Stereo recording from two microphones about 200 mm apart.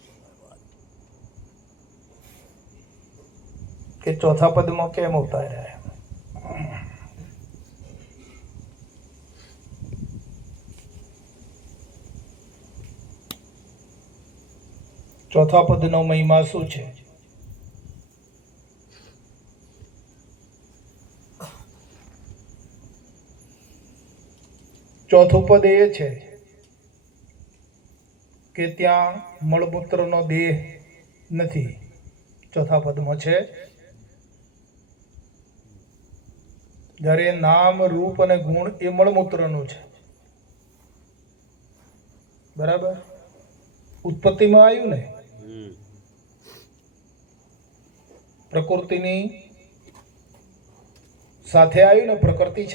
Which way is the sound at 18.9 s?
45° left (ahead or behind).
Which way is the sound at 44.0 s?
60° right (ahead or behind).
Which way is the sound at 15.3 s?
35° right (ahead or behind).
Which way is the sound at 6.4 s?
10° right (ahead or behind).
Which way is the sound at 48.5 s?
60° right (ahead or behind).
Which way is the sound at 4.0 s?
15° right (ahead or behind).